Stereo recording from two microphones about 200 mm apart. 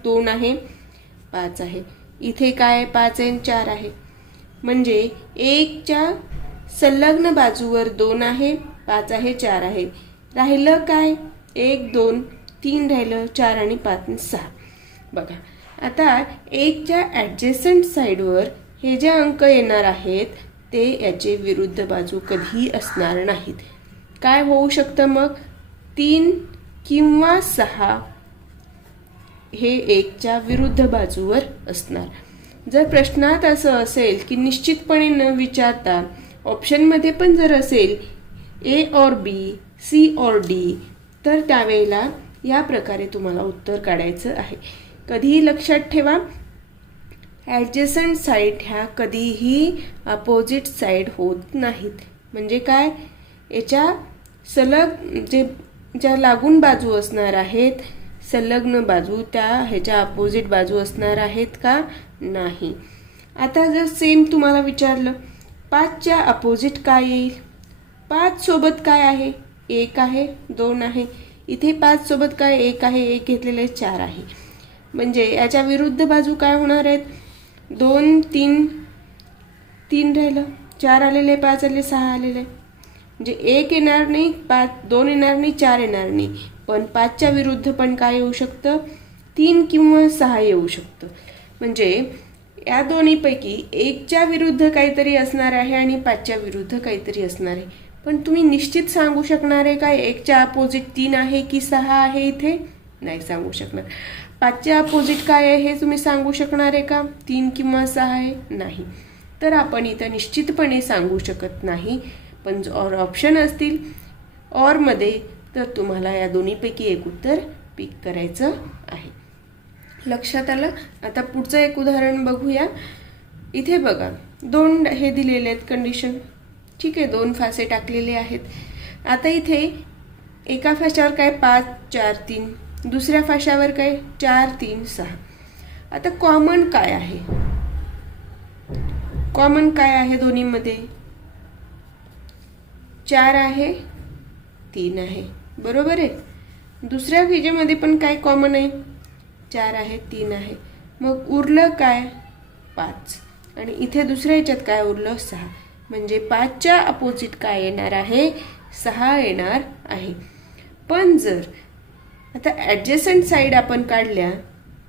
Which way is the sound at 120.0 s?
55° right (ahead or behind).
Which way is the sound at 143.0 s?
55° right (ahead or behind).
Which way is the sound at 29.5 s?
50° right (ahead or behind).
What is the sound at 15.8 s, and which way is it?
A woman's voice, 55° right (ahead or behind).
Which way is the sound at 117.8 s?
55° right (ahead or behind).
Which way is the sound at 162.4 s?
55° right (ahead or behind).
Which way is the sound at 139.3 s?
55° right (ahead or behind).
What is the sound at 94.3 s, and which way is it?
A woman's voice, 55° right (ahead or behind).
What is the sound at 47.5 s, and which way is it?
A woman's voice, 50° right (ahead or behind).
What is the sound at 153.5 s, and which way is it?
A woman's voice, 55° right (ahead or behind).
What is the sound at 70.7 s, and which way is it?
A woman's voice, 50° right (ahead or behind).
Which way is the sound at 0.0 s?
50° right (ahead or behind).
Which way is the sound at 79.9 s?
55° right (ahead or behind).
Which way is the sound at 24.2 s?
50° right (ahead or behind).